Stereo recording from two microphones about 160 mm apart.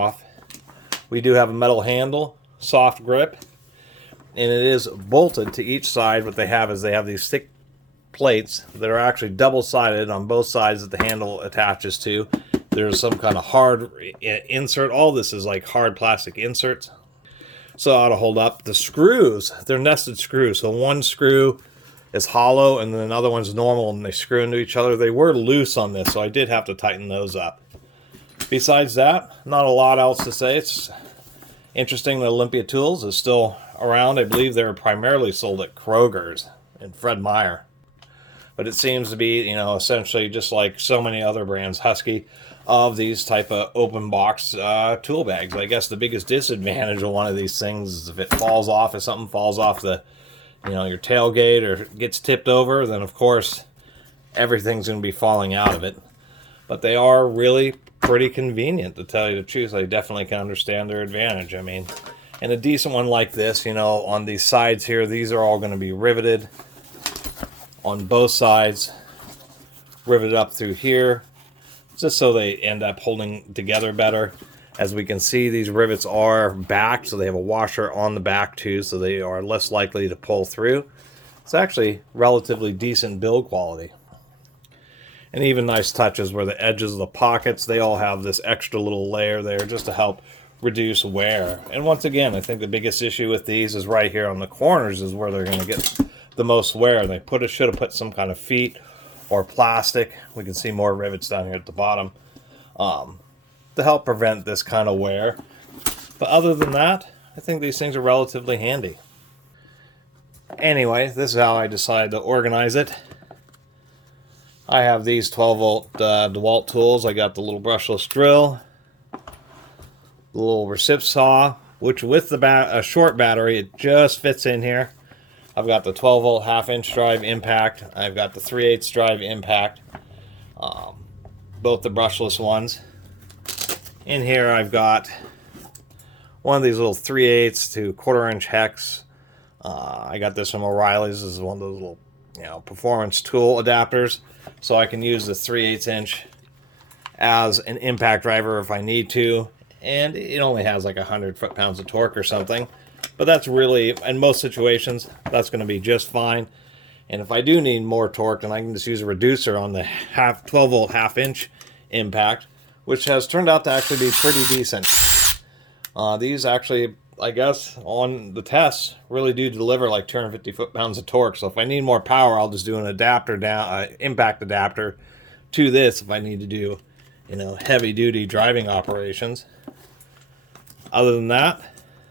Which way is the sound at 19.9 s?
50° right (ahead or behind).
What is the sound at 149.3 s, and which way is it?
Speech, 65° right (ahead or behind).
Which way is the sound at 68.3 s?
30° right (ahead or behind).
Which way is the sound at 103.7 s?
20° right (ahead or behind).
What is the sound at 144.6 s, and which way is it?
Speech, 75° right (ahead or behind).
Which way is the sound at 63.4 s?
20° right (ahead or behind).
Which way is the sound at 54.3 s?
25° right (ahead or behind).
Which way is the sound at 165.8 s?
25° right (ahead or behind).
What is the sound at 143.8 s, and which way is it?
Speech, 40° right (ahead or behind).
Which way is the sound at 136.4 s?
20° right (ahead or behind).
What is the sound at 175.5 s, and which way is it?
Speech, 40° right (ahead or behind).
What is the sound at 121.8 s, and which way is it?
Speech, 70° right (ahead or behind).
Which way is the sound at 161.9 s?
35° right (ahead or behind).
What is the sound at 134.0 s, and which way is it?
Speech, 80° right.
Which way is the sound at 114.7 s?
25° right (ahead or behind).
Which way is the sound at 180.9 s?
60° right (ahead or behind).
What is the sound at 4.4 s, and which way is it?
Speech, 25° right (ahead or behind).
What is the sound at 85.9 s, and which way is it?
Speech, 20° right (ahead or behind).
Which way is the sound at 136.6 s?
15° right (ahead or behind).